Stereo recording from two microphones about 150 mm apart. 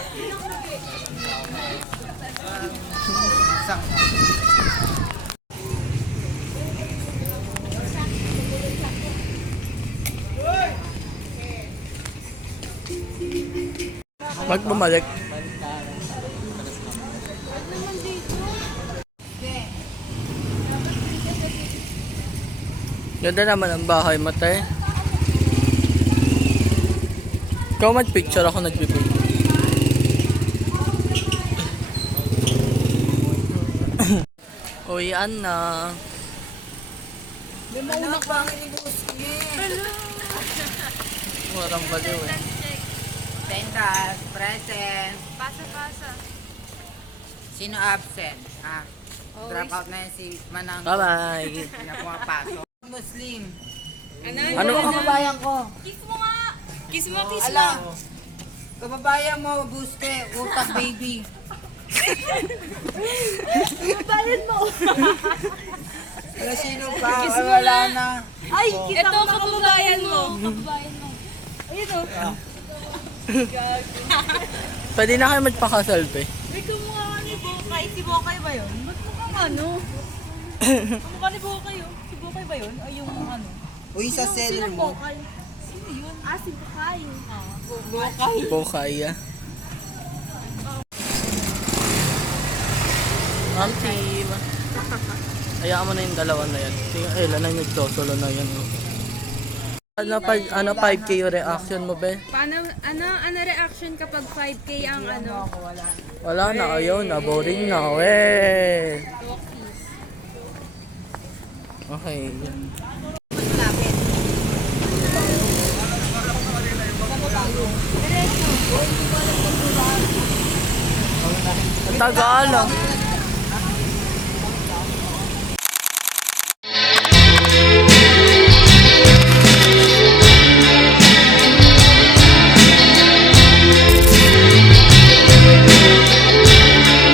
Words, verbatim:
Isang. Ba't bumalik? Ganda naman ang bahay, Matay. Ikaw mag-picture, ako nag-picture. Uwian na. May mauna pa ang inibuski. Warang baliw eh. Tentas, present. Pasa-pasa. Sino absent? Ah, drop out na yun si Manang. Bye-bye. Na pumapasok. Muslim. Ano? Ano ang kababayan ko? Kiss mo nga. Kiss mo, kiss mo. Alam. Kababayan mo, Buske, utak baby. Kababayan mo. Wala sino pa, wala na. Ay, kita mo kababayan mo. Kababayan mo. Ayun o. Pwede na kayo magpakasalpe. May kumukha ni Bokay. Si Bokay ba yun? Ba't mukhang ano? Kumukha ni Bokay yun. Si Bokay ba yun? Ay yung ano? Uy, sa seller mo. Sino yun? Ah, si Bokay. Ah, Bokay. Bokay, ah. Ma'am team. Hayaan mo na yung dalawa na yan. Eh, ilan na yung nagsosolo na yan. Ano, ano five K yung reaction mo, be? Paano, ano, ano reaction kapag five K ang ano? Wala na, ayaw na, boring na, weh. Okay. Tagal lang.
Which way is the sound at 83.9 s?
55° left (ahead or behind).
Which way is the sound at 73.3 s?
5° left (ahead or behind).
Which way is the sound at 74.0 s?
90° left.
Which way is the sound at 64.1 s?
35° right (ahead or behind).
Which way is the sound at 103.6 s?
85° left.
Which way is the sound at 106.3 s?
20° left (ahead or behind).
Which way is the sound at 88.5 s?
20° left (ahead or behind).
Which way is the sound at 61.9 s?
10° left (ahead or behind).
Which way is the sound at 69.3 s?
45° left (ahead or behind).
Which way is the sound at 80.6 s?
10° left (ahead or behind).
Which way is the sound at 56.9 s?
55° left (ahead or behind).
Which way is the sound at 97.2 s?
20° right (ahead or behind).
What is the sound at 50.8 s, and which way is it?
Speech, 10° right (ahead or behind).